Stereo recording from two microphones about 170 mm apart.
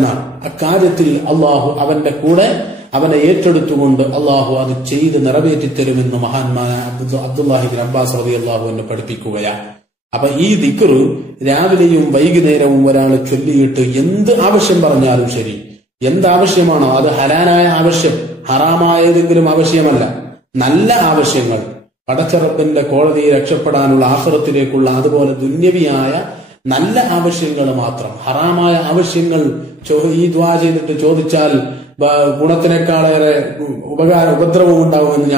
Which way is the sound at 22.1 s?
40° right (ahead or behind).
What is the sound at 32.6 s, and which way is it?
A man's voice, 40° right (ahead or behind).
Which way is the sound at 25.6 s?
40° right (ahead or behind).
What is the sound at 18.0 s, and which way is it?
A man's voice, 40° right (ahead or behind).